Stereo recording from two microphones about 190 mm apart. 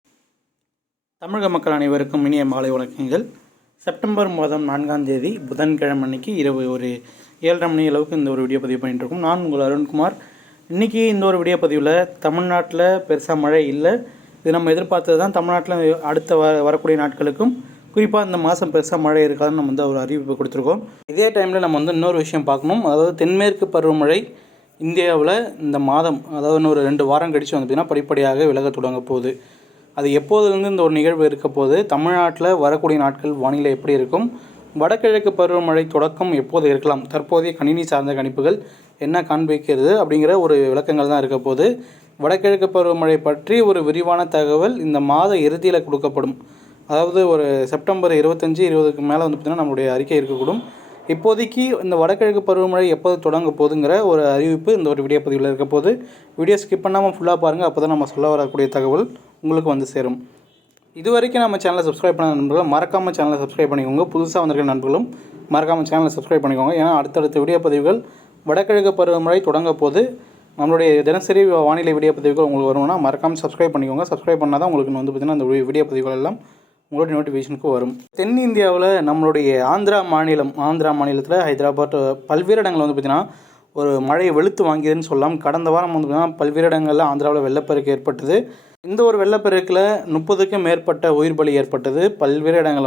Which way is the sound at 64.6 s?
15° right (ahead or behind).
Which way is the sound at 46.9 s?
Centre (ahead or behind).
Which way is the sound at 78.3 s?
5° left (ahead or behind).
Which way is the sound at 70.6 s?
10° right (ahead or behind).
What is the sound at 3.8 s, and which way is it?
Speech, 10° right (ahead or behind).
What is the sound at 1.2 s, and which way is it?
Speech, 5° right (ahead or behind).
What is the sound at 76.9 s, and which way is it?
Speech, 15° right (ahead or behind).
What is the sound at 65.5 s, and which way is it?
Speech, 5° right (ahead or behind).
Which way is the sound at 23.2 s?
Centre (ahead or behind).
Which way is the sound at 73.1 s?
5° right (ahead or behind).